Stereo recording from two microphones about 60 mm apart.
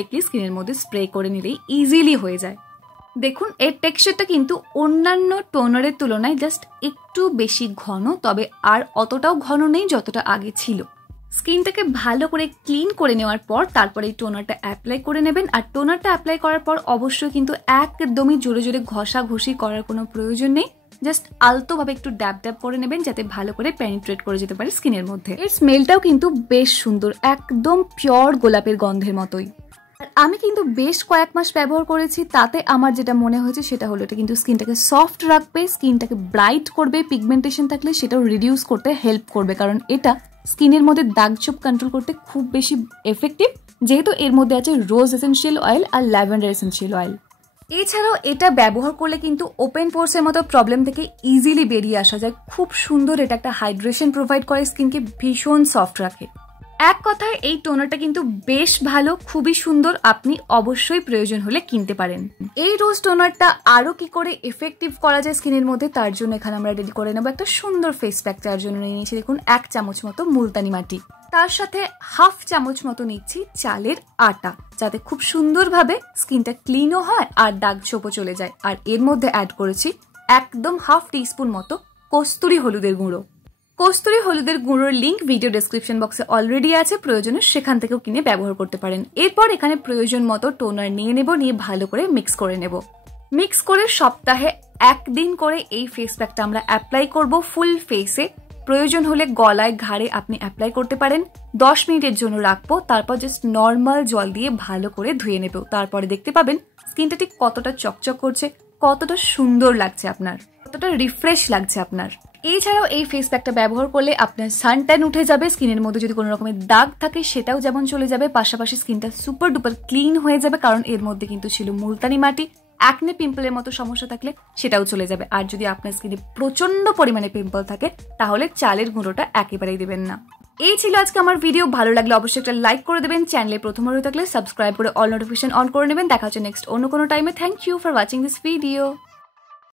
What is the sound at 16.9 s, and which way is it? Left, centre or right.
Speech, centre.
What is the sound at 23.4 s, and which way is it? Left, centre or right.
Speech, left.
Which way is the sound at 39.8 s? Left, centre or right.
Left.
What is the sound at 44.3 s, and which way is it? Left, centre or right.
Speech, left.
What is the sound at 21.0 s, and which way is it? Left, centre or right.
Speech, centre.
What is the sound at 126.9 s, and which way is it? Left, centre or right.
Speech, left.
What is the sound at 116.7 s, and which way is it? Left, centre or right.
A woman's voice, left.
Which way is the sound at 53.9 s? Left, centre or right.
Left.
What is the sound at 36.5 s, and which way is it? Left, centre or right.
Speech, left.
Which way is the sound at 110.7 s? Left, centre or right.
Left.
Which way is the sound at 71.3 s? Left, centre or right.
Left.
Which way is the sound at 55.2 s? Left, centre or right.
Left.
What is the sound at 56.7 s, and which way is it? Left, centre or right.
Speech, centre.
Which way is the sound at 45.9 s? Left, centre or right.
Left.